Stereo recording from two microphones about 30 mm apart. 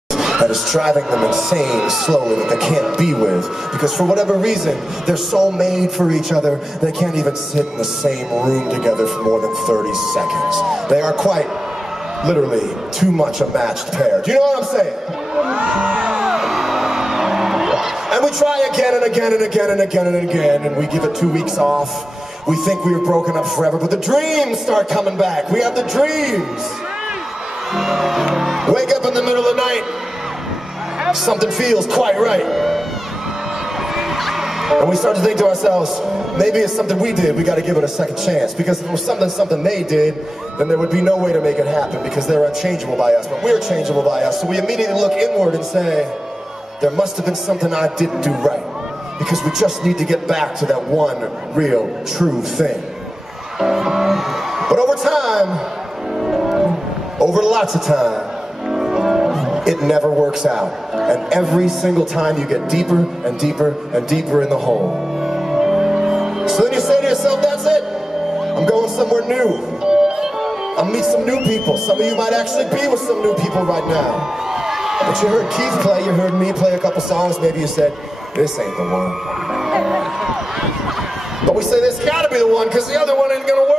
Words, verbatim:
that is driving them insane slowly, that they can't be with, because for whatever reason they're so made for each other they can't even sit in the same room together for more than thirty seconds. They are quite literally too much a matched pair. Do you know what I'm saying? And we try again and again and again and again and again, and we give it two weeks off. We think we were broken up forever, but the dreams start coming back. We have the dreams. Wake up in the middle of the night, something feels quite right. And we start to think to ourselves, maybe it's something we did, we gotta give it a second chance. Because if it was something something they did, then there would be no way to make it happen, because they're unchangeable by us, but we're changeable by us. So we immediately look inward and say, there must have been something I didn't do right, because we just need to get back to that one real, true thing. But over time, over lots of time, it never works out. And every single time you get deeper and deeper and deeper in the hole. So then you say to yourself, that's it. I'm going somewhere new. I'll meet some new people. Some of you might actually be with some new people right now. But you heard Keith play, you heard me play a couple songs, maybe you said, this ain't the one. But we say, this gotta be the one, because the other one ain't gonna work.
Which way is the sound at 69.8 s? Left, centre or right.
Centre.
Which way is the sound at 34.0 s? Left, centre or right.
Centre.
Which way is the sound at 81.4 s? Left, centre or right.
Centre.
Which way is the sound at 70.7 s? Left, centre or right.
Centre.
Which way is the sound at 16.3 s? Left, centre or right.
Centre.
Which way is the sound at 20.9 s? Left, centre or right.
Centre.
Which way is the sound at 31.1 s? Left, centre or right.
Centre.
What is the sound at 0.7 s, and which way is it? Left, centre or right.
Speech, centre.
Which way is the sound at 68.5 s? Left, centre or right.
Centre.